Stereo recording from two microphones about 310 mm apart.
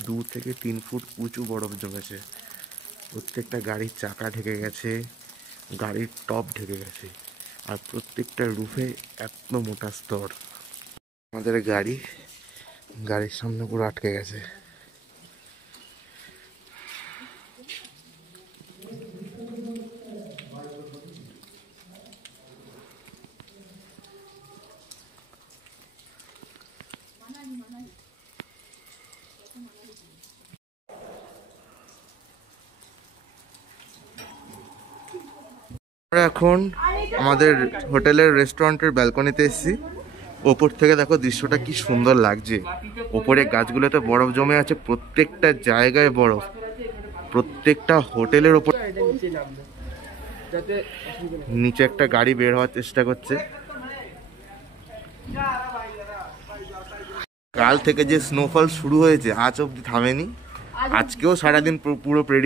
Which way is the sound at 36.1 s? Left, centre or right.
Centre.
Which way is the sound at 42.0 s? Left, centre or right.
Centre.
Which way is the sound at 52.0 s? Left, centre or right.
Centre.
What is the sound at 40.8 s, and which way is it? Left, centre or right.
Speech, centre.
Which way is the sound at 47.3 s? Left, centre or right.
Centre.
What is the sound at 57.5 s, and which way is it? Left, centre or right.
Speech, centre.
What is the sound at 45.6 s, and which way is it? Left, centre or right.
Speech, centre.